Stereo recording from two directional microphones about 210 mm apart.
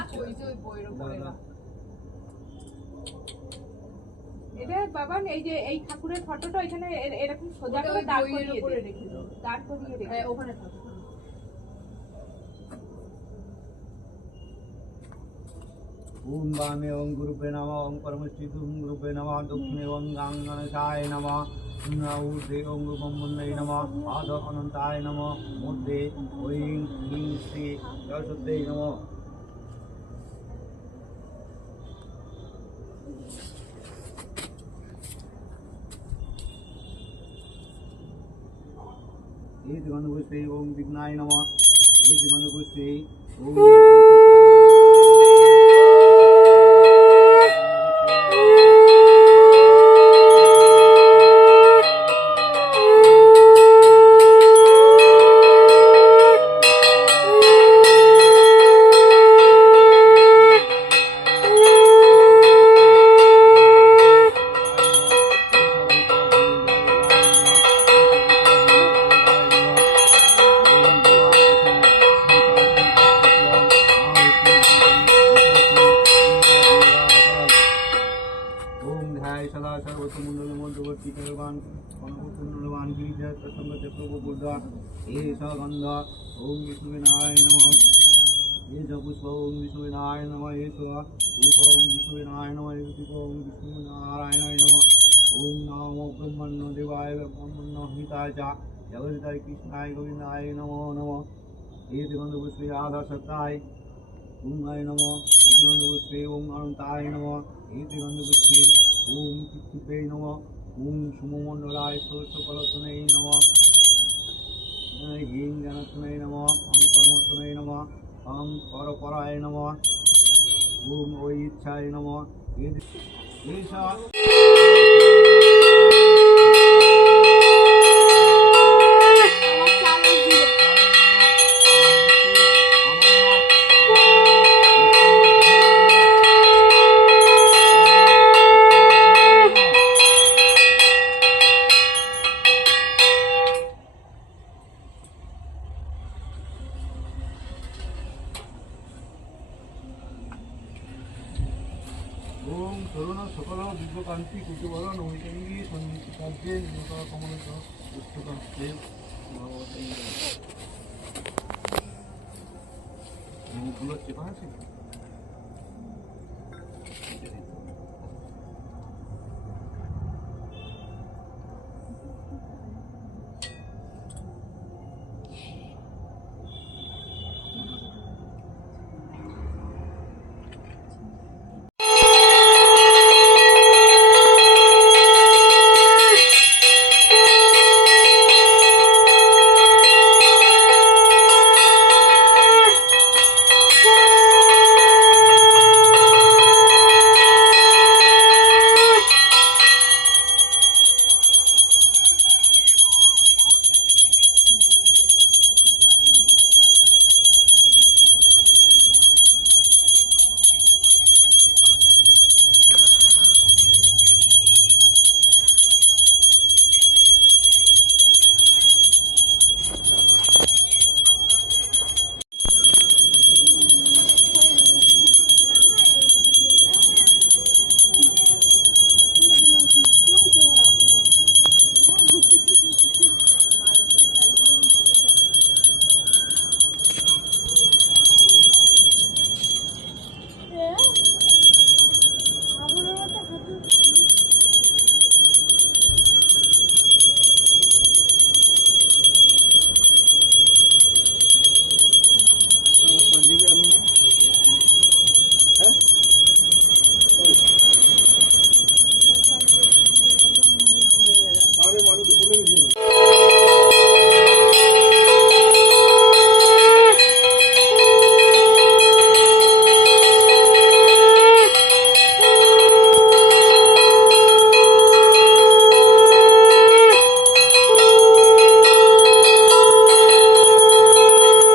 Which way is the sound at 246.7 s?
Centre (ahead or behind).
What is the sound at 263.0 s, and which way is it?
Bell, 20° left (ahead or behind).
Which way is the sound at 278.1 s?
30° left (ahead or behind).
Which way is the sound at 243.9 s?
10° right (ahead or behind).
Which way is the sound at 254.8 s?
Centre (ahead or behind).